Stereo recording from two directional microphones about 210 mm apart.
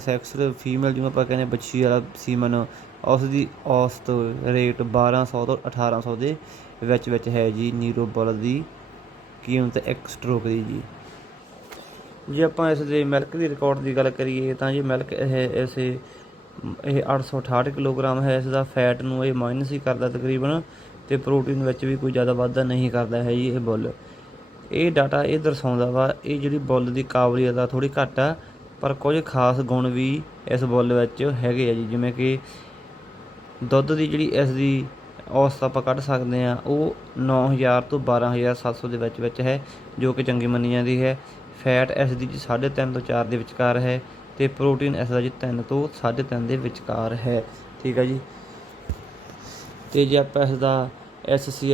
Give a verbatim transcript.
Sex female ਜਿਵੇਂ ਆਪਾਂ ਕਹਿੰਦੇ ਬੱਚੀ ਵਾਲਾ ਸੀਮਨ, ਉਸ ਦੀ ਔਸਤ ਰੇਟ ਬਾਰਾਂ ਸੌ ਤੋਂ ਅਠਾਰਾਂ ਸੌ ਦੇ ਵਿੱਚ ਵਿੱਚ ਹੈ ਜੀ। ਨੀਰੋ ਬਲਦ ਦੀ ਕੀਮਤ ਇੱਕ ਸਟਰੋਕ ਦੀ ਜੀ। ਜੇ ਆਪਾਂ ਇਸ ਦੇ ਮਿਲਕ ਦੀ ਰਿਕਾਰਡ ਦੀ ਗੱਲ ਕਰੀਏ ਤਾਂ ਜੀ ਮਿਲਕ ਇਹ ਇਸ ਇਹ ਅੱਠ ਸੌ ਅਠਾਹਠ ਕਿਲੋਗ੍ਰਾਮ ਹੈ। ਇਸ ਦਾ ਫੈਟ ਨੂੰ ਇਹ ਮਾਈਨਸ ਹੀ ਕਰਦਾ ਤਕਰੀਬਨ, ਅਤੇ ਪ੍ਰੋਟੀਨ ਵਿੱਚ ਵੀ ਕੋਈ ਜ਼ਿਆਦਾ ਵਾਧਾ ਨਹੀਂ ਕਰਦਾ ਹੈ ਜੀ ਇਹ ਬੁੱਲ। ਇਹ ਡਾਟਾ ਇਹ ਦਰਸਾਉਂਦਾ ਵਾ ਇਹ ਜਿਹੜੀ ਬੁੱਲ ਦੀ ਕਾਬਲੀਅਤ ਆ ਥੋੜ੍ਹੀ ਘੱਟ ਆ, ਪਰ ਕੁਝ ਖਾਸ ਗੁਣ ਵੀ ਇਸ ਬੁੱਲ ਵਿੱਚ ਹੈਗੇ ਆ ਜੀ। ਜਿਵੇਂ ਕਿ ਦੁੱਧ ਦੀ ਜਿਹੜੀ ਇਸ ਦੀ ਔਸਤ ਆਪਾਂ ਕੱਢ ਸਕਦੇ ਹਾਂ ਉਹ ਨੌ ਹਜ਼ਾਰ ਤੋਂ ਬਾਰਾਂ ਹਜ਼ਾਰ ਸੱਤ ਸੌ ਦੇ ਵਿੱਚ ਵਿੱਚ ਹੈ, ਜੋ ਕਿ ਚੰਗੀ ਮੰਨੀ ਜਾਂਦੀ ਹੈ। ਫੈਟ ਇਸ ਦੀ ਜੀ ਸਾਢੇ ਤਿੰਨ ਤੋਂ ਚਾਰ ਦੇ ਵਿਚਕਾਰ ਹੈ, ਅਤੇ ਪ੍ਰੋਟੀਨ ਇਸ ਦਾ ਜੀ ਤਿੰਨ ਤੋਂ ਸਾਢੇ ਤਿੰਨ ਦੇ ਵਿਚਕਾਰ ਹੈ। ਠੀਕ ਹੈ ਜੀ। ਅਤੇ ਜੇ ਆਪਾਂ ਇਸ ਦਾ ਐਸ ਸੀ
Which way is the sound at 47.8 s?
10° right (ahead or behind).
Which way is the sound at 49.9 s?
30° right (ahead or behind).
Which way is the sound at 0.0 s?
35° right (ahead or behind).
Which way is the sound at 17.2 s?
5° right (ahead or behind).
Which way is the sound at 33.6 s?
Centre (ahead or behind).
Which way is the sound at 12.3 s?
5° right (ahead or behind).